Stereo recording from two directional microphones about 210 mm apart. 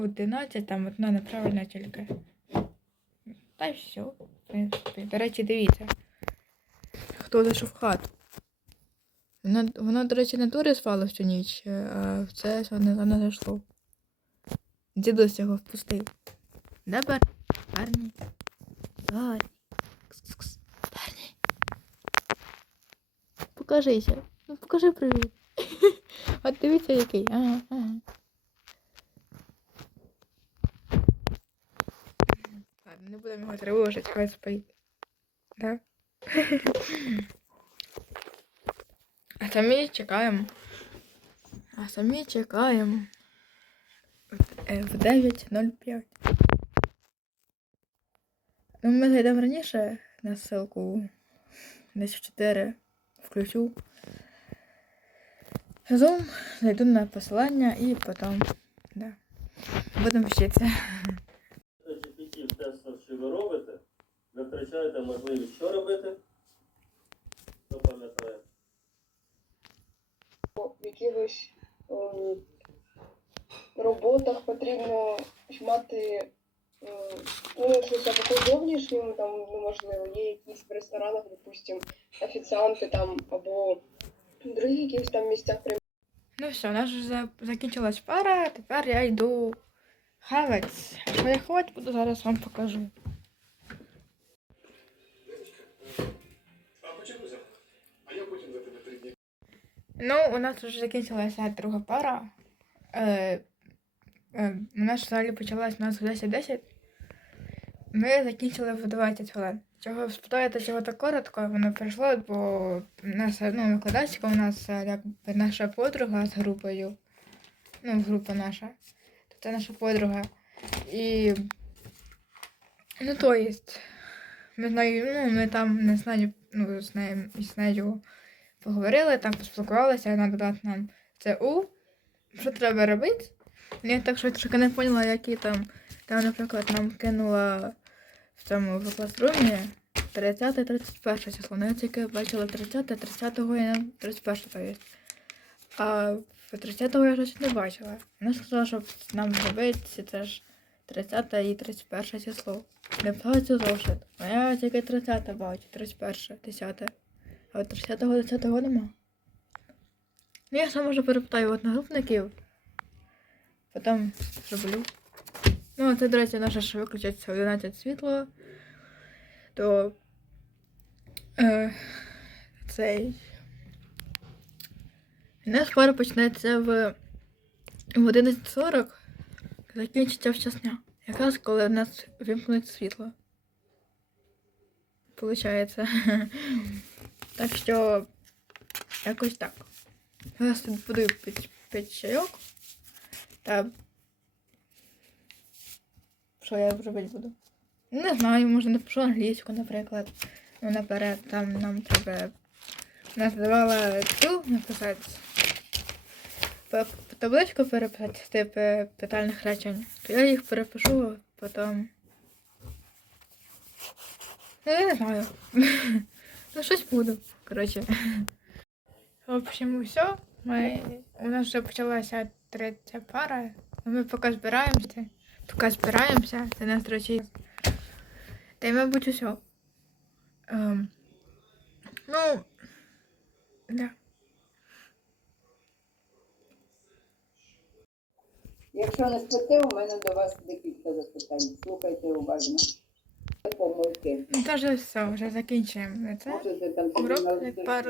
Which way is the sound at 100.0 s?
5° left (ahead or behind).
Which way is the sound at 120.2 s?
45° left (ahead or behind).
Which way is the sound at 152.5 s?
15° left (ahead or behind).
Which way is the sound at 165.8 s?
5° right (ahead or behind).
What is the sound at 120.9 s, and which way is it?
Speech, 5° left (ahead or behind).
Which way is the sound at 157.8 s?
Centre (ahead or behind).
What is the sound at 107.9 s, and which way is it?
Speech, centre (ahead or behind).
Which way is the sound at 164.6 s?
25° left (ahead or behind).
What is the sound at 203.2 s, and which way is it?
Speech, centre (ahead or behind).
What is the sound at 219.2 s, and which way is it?
Speech, centre (ahead or behind).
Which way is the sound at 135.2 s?
10° left (ahead or behind).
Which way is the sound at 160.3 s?
Centre (ahead or behind).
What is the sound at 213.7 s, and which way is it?
Sawing, 30° left (ahead or behind).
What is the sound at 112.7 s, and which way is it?
Speech, centre (ahead or behind).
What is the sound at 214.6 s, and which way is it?
Speech, 5° left (ahead or behind).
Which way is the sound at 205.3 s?
35° left (ahead or behind).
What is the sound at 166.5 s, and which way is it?
Speech, centre (ahead or behind).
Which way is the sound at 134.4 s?
Centre (ahead or behind).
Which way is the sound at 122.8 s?
Centre (ahead or behind).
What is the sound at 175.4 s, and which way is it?
Speech, 5° left (ahead or behind).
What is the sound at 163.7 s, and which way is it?
Speech, 5° left (ahead or behind).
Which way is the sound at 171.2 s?
Centre (ahead or behind).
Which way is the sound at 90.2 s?
5° left (ahead or behind).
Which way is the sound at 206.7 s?
Centre (ahead or behind).